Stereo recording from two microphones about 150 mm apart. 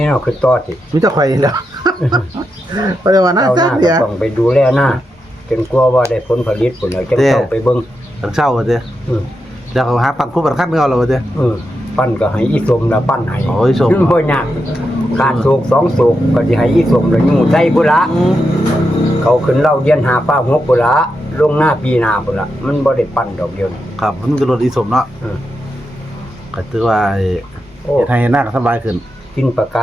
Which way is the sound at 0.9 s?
25° right (ahead or behind).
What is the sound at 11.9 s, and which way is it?
Speech, 10° left (ahead or behind).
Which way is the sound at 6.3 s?
5° left (ahead or behind).